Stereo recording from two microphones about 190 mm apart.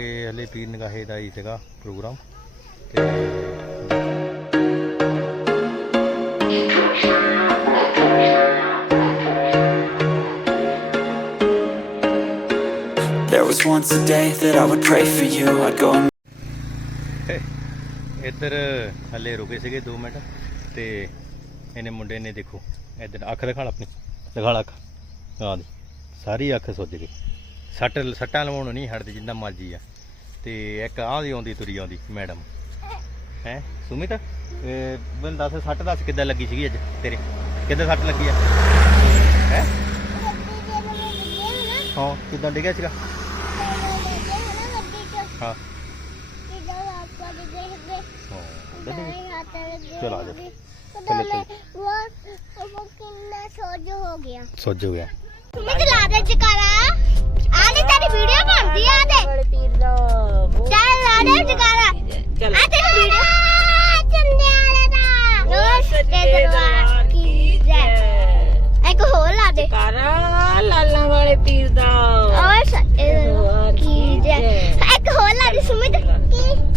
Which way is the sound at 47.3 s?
25° left (ahead or behind).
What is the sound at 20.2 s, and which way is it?
Vehicle, 70° right (ahead or behind).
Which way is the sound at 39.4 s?
70° right (ahead or behind).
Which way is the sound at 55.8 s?
5° left (ahead or behind).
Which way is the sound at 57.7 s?
5° left (ahead or behind).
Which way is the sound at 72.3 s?
5° left (ahead or behind).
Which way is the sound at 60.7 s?
5° left (ahead or behind).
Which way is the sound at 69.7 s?
25° right (ahead or behind).